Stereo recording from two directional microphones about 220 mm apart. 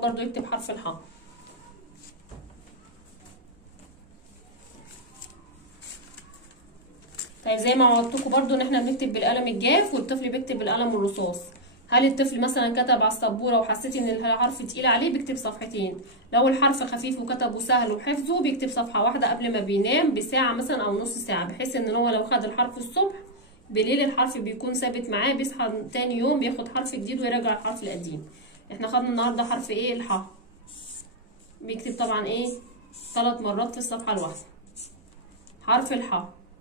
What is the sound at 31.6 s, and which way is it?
A woman's voice, 55° left (ahead or behind).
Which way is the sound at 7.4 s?
55° left (ahead or behind).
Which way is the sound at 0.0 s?
50° left (ahead or behind).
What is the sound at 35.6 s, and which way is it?
Speech, 50° left (ahead or behind).